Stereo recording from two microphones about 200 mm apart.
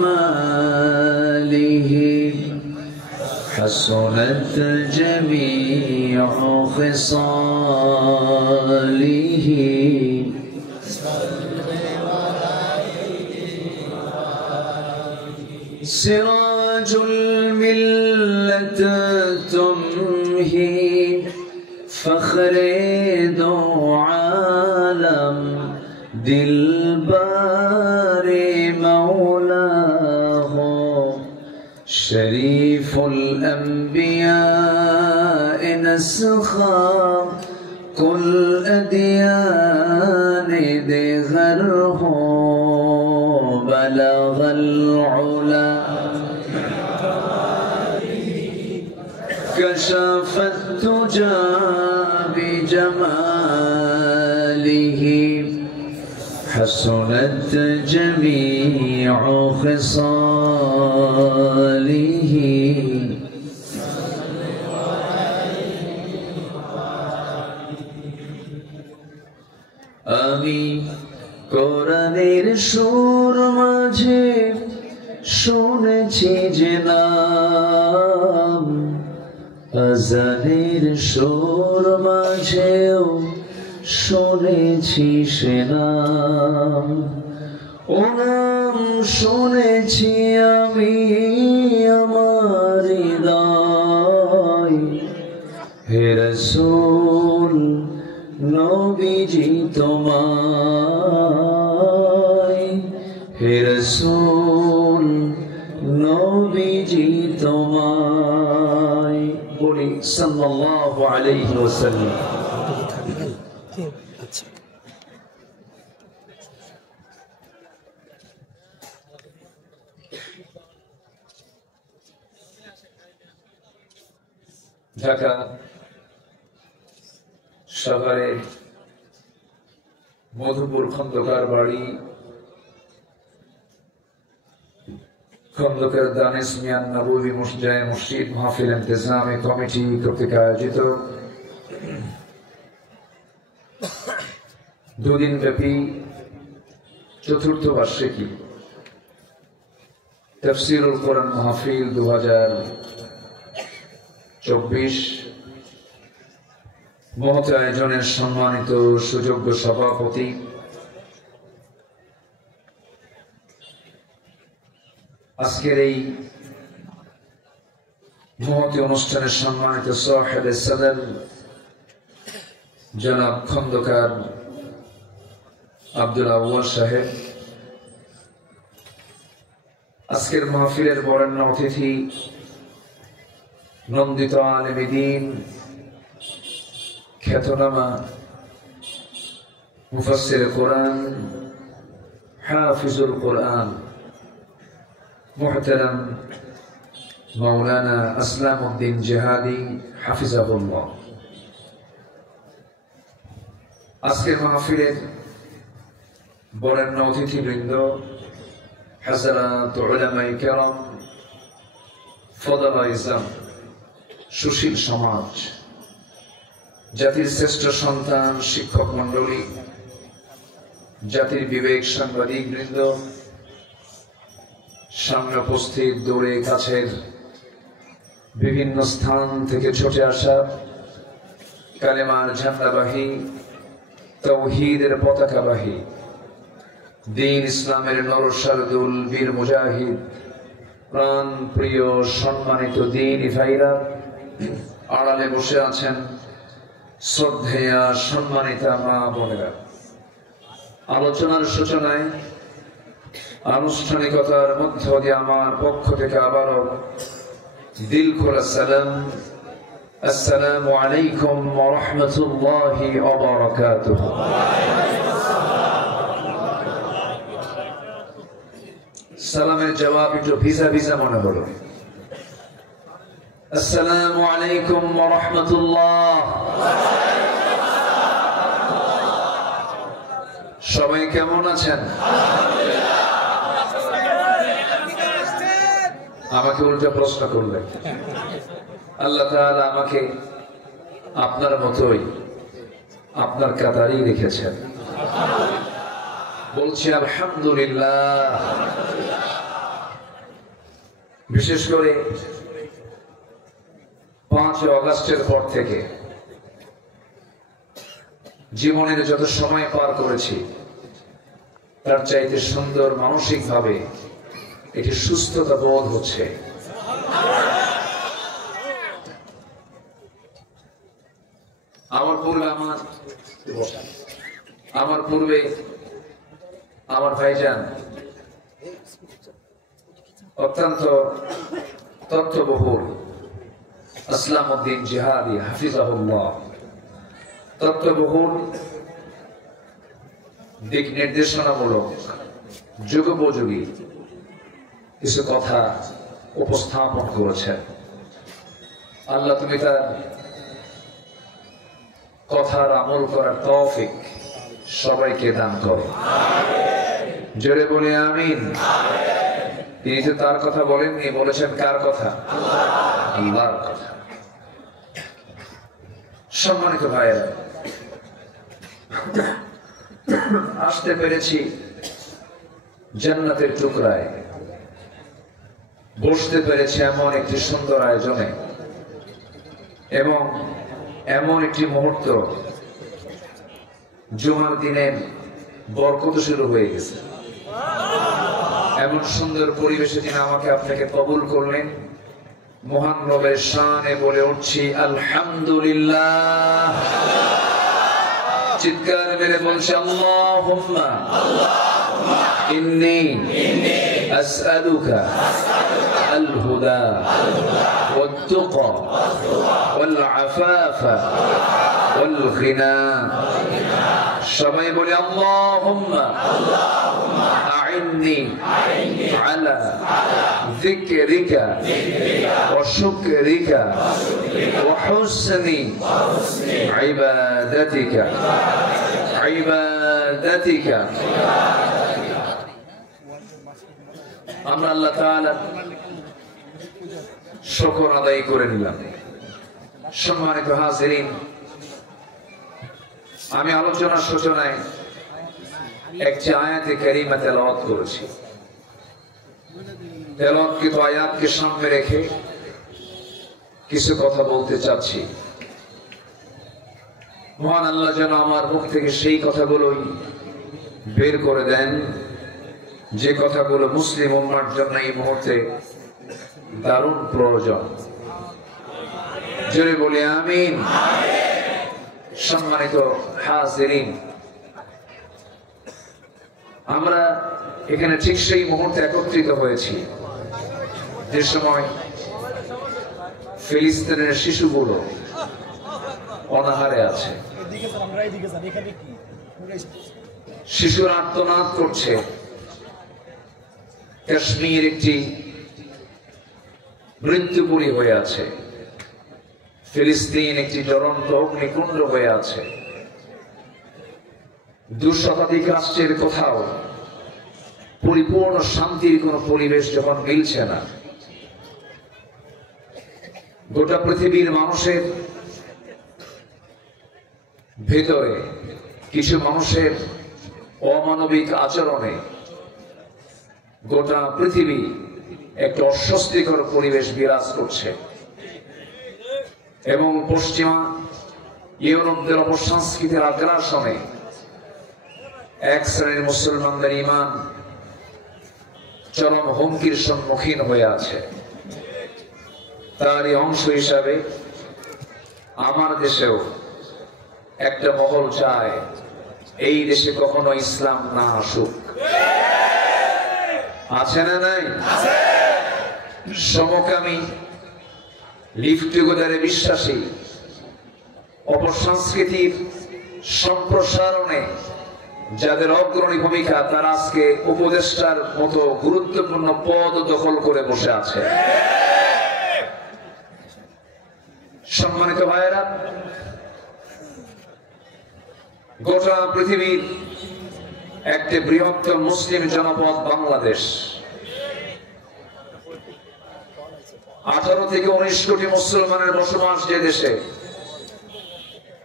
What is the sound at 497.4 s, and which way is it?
A man's voice, 60° left (ahead or behind).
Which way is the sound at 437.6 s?
60° left (ahead or behind).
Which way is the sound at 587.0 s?
60° left (ahead or behind).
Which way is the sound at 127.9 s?
60° left (ahead or behind).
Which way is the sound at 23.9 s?
60° left (ahead or behind).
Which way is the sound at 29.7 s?
60° left (ahead or behind).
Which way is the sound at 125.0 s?
60° left (ahead or behind).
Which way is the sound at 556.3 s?
60° left (ahead or behind).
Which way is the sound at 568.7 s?
65° left (ahead or behind).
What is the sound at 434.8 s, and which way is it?
A man's voice, 60° left (ahead or behind).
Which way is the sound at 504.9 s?
60° left (ahead or behind).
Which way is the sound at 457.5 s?
60° left (ahead or behind).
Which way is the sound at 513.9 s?
60° left (ahead or behind).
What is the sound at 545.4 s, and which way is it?
A man's voice, 60° left (ahead or behind).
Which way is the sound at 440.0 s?
60° left (ahead or behind).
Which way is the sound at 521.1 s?
60° left (ahead or behind).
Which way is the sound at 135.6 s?
60° left (ahead or behind).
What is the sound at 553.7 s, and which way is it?
A man's voice, 60° left (ahead or behind).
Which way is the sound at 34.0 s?
60° left (ahead or behind).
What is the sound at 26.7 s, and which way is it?
Mantra, 60° left (ahead or behind).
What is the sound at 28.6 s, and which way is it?
Music, 60° left (ahead or behind).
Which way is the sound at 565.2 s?
60° left (ahead or behind).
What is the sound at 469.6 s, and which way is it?
A man's voice, 60° left (ahead or behind).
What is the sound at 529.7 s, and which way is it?
A man's voice, 60° left (ahead or behind).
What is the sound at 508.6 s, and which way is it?
A man's voice, 60° left (ahead or behind).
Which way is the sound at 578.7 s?
60° left (ahead or behind).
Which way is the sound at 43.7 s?
60° left (ahead or behind).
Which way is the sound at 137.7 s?
60° left (ahead or behind).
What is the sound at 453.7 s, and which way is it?
A man's voice, 60° left (ahead or behind).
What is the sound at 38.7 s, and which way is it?
Music, 60° left (ahead or behind).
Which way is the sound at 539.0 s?
60° left (ahead or behind).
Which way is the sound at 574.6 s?
60° left (ahead or behind).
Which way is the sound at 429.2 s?
60° left (ahead or behind).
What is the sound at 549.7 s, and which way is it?
A man's voice, 60° left (ahead or behind).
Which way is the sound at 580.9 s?
60° left (ahead or behind).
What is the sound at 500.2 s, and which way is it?
A man's voice, 60° left (ahead or behind).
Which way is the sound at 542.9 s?
60° left (ahead or behind).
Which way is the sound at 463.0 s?
60° left (ahead or behind).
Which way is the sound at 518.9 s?
60° left (ahead or behind).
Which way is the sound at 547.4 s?
60° left (ahead or behind).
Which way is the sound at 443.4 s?
60° left (ahead or behind).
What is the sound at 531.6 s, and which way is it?
A man's voice, 60° left (ahead or behind).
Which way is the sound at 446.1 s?
60° left (ahead or behind).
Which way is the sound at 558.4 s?
60° left (ahead or behind).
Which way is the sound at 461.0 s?
60° left (ahead or behind).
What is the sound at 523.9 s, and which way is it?
A man's voice, 60° left (ahead or behind).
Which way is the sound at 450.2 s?
60° left (ahead or behind).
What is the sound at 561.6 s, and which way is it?
A man's voice, 60° left (ahead or behind).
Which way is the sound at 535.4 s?
60° left (ahead or behind).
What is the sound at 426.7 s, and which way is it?
A man's voice, 60° left (ahead or behind).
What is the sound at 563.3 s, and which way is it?
A man's voice, 60° left (ahead or behind).